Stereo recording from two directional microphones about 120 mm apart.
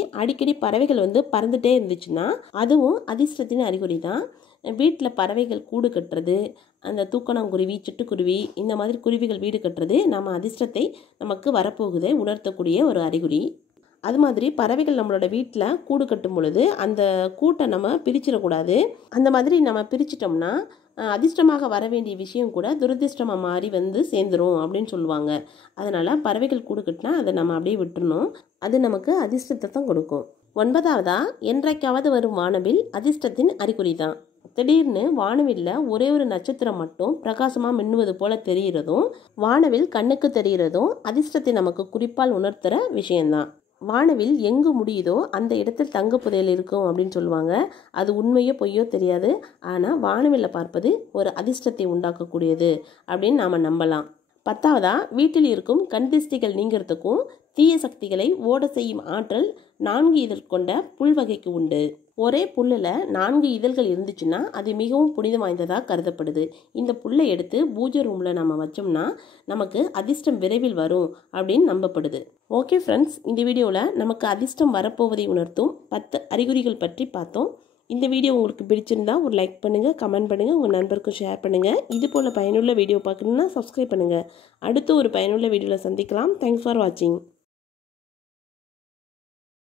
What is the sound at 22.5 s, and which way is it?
A woman's voice, 35° left (ahead or behind).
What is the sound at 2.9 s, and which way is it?
A woman's voice, 40° left (ahead or behind).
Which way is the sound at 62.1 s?
30° left (ahead or behind).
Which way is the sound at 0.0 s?
55° left (ahead or behind).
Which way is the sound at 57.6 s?
40° left (ahead or behind).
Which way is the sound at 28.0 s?
35° left (ahead or behind).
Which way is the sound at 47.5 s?
40° left (ahead or behind).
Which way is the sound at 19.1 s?
35° left (ahead or behind).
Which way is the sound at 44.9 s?
35° left (ahead or behind).